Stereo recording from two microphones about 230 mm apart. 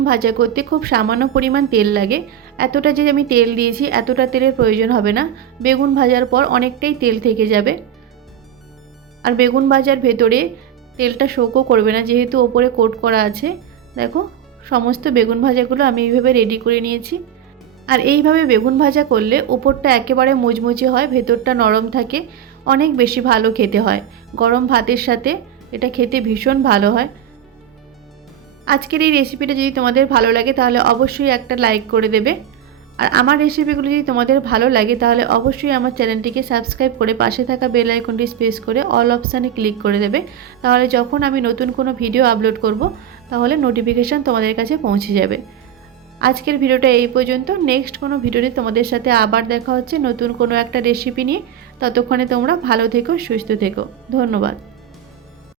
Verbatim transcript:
ভাজা করতে খুব সামান্য পরিমাণ তেল লাগে। এতটা যে আমি তেল দিয়েছি এতটা তেলের প্রয়োজন হবে না, বেগুন ভাজার পর অনেকটাই তেল থেকে যাবে। আর বেগুন ভাজার ভেতরে তেলটা শোকও করবে না যেহেতু ওপরে কোট করা আছে। দেখো সমস্ত বেগুন ভাজাগুলো আমি এইভাবে রেডি করে নিয়েছি। আর এইভাবে বেগুন ভাজা করলে উপরটা একেবারে মুচমুচে হয়, ভেতরটা নরম থাকে, অনেক বেশি ভালো খেতে হয়। গরম ভাতের সাথে এটা খেতে ভীষণ ভালো হয়। আজকের এই রেসিপিটা যদি তোমাদের ভালো লাগে তাহলে অবশ্যই একটা লাইক করে দেবে। আর আমার রেসিপিগুলো যদি তোমাদের ভালো লাগে তাহলে অবশ্যই আমার চ্যানেলটিকে সাবস্ক্রাইব করে পাশে থাকা বেল আইকনটি প্রেস করে অল অপশানে ক্লিক করে দেবে। তাহলে যখন আমি নতুন কোনো ভিডিও আপলোড করব তাহলে নোটিফিকেশান তোমাদের কাছে পৌঁছে যাবে। আজকের ভিডিওটা এই পর্যন্ত। নেক্সট কোনো ভিডিওতে তোমাদের সাথে আবার দেখা হচ্ছে নতুন কোনো একটা রেসিপি নিয়ে। ততক্ষণে তোমরা ভালো থেকো, সুস্থ থেকো। ধন্যবাদ।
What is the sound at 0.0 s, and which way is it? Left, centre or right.
A woman's voice, right.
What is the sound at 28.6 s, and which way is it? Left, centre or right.
A woman's voice, right.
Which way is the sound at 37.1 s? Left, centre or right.
Right.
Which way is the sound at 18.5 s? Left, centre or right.
Right.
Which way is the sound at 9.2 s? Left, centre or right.
Right.